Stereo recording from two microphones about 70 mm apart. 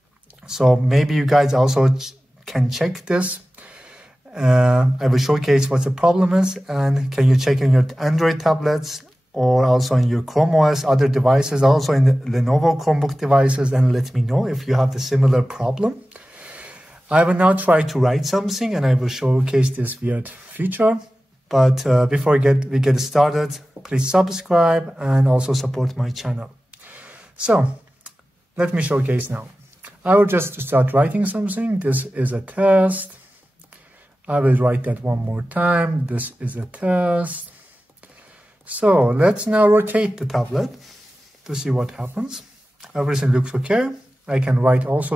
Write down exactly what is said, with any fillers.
So maybe you guys also ch can check this. Uh, I will showcase what the problem is, and can you check in your Android tablets or also in your Chrome O S, other devices, also in the Lenovo Chromebook devices, and let me know if you have the similar problem. I will now try to write something and I will showcase this weird feature. But uh, before we get, we get started, please subscribe and also support my channel. So let me showcase now. I will just start writing something. This is a test. I will write that one more time. This is a test. So let's now rotate the tablet to see what happens. Everything looks okay. I can write also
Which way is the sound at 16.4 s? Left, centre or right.
Centre.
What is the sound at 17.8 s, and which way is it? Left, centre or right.
Speech, centre.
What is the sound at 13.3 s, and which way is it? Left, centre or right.
Speech, centre.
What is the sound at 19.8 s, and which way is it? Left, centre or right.
Speech, right.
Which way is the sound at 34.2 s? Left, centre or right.
Right.